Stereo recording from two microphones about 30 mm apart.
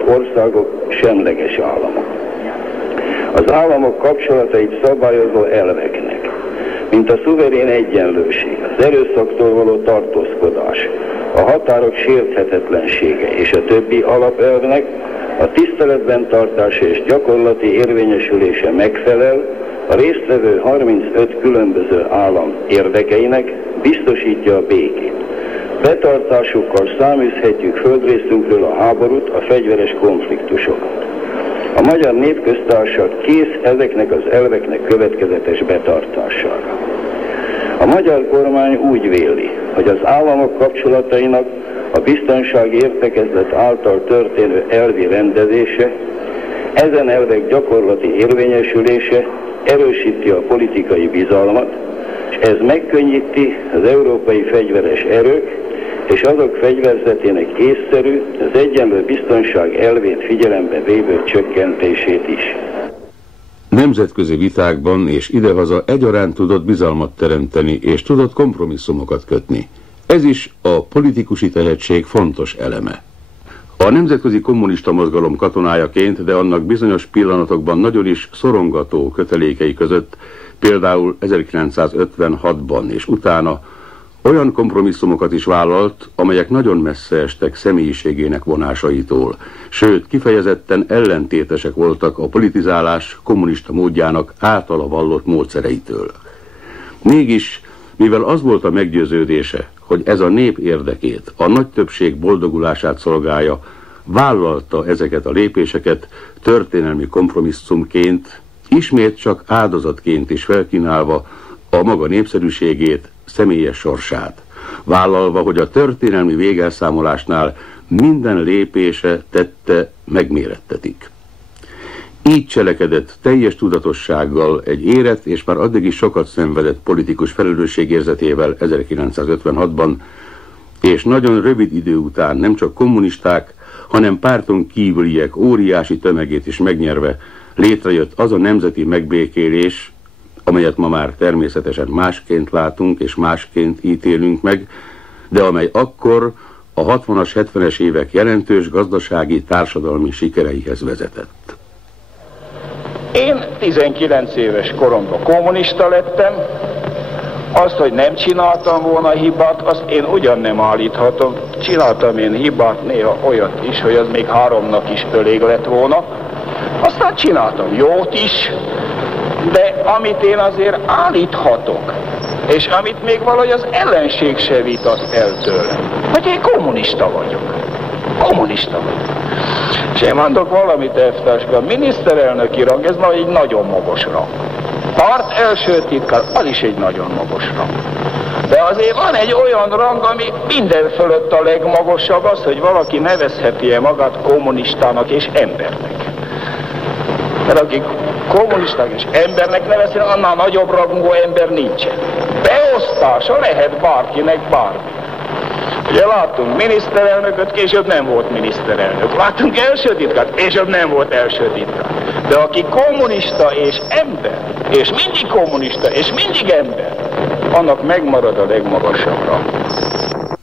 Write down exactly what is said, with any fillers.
Országok semleges államok. Az államok kapcsolatait szabályozó elveknek, mint a szuverén egyenlőség, az erőszaktól való tartózkodás, a határok sérthetetlensége és a többi alapelvnek a tiszteletben tartása és gyakorlati érvényesülése megfelel a résztvevő harmincöt különböző állam érdekeinek, biztosítja a békét. Betartásukkal száműzhetjük földrészünkről a háborút, a fegyveres konfliktusokat. A Magyar Népköztársaság kész ezeknek az elveknek következetes betartására. A magyar kormány úgy véli, hogy az államok kapcsolatainak a biztonsági értekezlet által történő elvi rendezése, ezen elvek gyakorlati érvényesülése erősíti a politikai bizalmat, és ez megkönnyíti az európai fegyveres erők és azok fegyverzetének észszerű, az egyenlő biztonság elvét figyelembe vévő csökkentését is. Nemzetközi vitákban és idehaza egyaránt tudott bizalmat teremteni és tudott kompromisszumokat kötni. Ez is a politikusi tehetség fontos eleme. A nemzetközi kommunista mozgalom katonájaként, de annak bizonyos pillanatokban nagyon is szorongató kötelékei között, például ezerkilencszázötvenhatban és utána olyan kompromisszumokat is vállalt, amelyek nagyon messze estek személyiségének vonásaitól, sőt, kifejezetten ellentétesek voltak a politizálás kommunista módjának általa vallott módszereitől. Mégis, mivel az volt a meggyőződése, hogy ez a nép érdekét, a nagy többség boldogulását szolgálja, vállalta ezeket a lépéseket történelmi kompromisszumként, ismét csak áldozatként is felkínálva a maga népszerűségét, személyes sorsát, vállalva, hogy a történelmi végelszámolásnál minden lépése, tette megmérettetik. Így cselekedett teljes tudatossággal, egy érett és már addig is sokat szenvedett politikus felelősségérzetével ezerkilencszázötvenhatban, és nagyon rövid idő után nem csak kommunisták, hanem párton kívüliek óriási tömegét is megnyerve létrejött az a nemzeti megbékélés, amelyet ma már természetesen másként látunk és másként ítélünk meg, de amely akkor a hatvanas, hetvenes évek jelentős gazdasági, társadalmi sikereihez vezetett. Én tizenkilenc éves koromban kommunista lettem, azt, hogy nem csináltam volna hibát, azt én ugyan nem állíthatom. Csináltam én hibát, néha olyat is, hogy az még háromnak is elég lett volna. Aztán csináltam jót is, de amit én azért állíthatok, és amit még valahogy az ellenség se vitat el tőlem, hogy én kommunista vagyok. Kommunista vagyok. És én mondok valamit, elvtársak, miniszterelnöki rang, ez egy nagyon magas rang. Párt első titkár, az is egy nagyon magas rang. De azért van egy olyan rang, ami minden fölött a legmagasabb, az, hogy valaki nevezheti-e magát kommunistának és embernek. Mert akik kommunisták és embernek nevezni, annál nagyobb rangú ember nincsen. Beosztása lehet bárkinek bármi. Ugye láttunk miniszterelnököt, később nem volt miniszterelnök. Láttunk első titkát, később nem volt első titkát. De aki kommunista és ember, és mindig kommunista, és mindig ember, annak megmarad a legmagasabb rang.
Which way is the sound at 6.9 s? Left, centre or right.
Left.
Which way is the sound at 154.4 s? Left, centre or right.
Left.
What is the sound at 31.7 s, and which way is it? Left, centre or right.
A man's voice, left.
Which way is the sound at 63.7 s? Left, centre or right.
Left.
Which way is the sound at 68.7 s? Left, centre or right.
Left.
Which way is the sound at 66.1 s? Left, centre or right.
Left.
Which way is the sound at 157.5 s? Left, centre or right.
Left.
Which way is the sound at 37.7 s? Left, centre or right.
Left.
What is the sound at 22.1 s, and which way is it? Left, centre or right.
A man's voice, left.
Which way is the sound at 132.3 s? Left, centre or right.
Left.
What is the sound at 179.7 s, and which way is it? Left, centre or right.
Speech, left.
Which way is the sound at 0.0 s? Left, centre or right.
Left.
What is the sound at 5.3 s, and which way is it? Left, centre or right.
A man's voice, left.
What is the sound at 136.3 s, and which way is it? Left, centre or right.
Speech, left.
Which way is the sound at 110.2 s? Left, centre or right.
Left.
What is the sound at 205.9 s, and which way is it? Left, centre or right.
A man's voice, left.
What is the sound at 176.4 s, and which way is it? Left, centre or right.
Speech, left.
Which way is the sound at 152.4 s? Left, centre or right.
Left.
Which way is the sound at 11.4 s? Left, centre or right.
Left.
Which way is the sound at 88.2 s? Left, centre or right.
Left.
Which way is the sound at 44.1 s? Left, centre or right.
Left.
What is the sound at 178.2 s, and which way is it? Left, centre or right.
Thunder, left.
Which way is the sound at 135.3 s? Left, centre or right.
Left.